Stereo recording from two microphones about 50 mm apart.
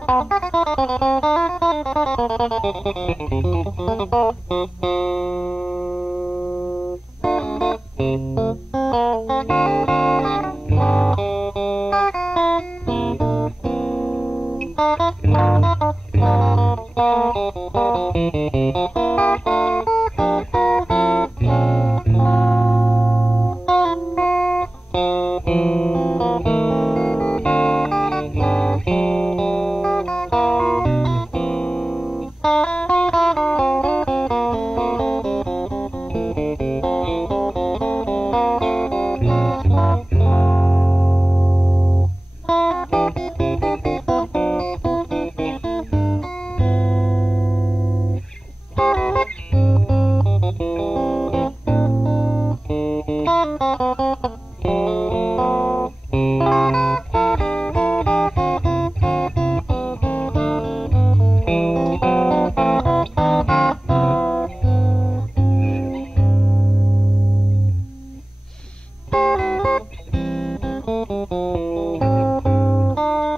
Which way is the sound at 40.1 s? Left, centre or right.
Left.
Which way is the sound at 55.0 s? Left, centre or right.
Left.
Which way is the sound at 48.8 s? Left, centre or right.
Centre.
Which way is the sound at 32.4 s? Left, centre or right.
Centre.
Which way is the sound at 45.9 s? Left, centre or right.
Centre.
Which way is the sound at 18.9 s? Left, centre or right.
Left.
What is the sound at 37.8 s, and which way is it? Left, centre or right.
Music, left.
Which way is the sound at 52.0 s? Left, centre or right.
Centre.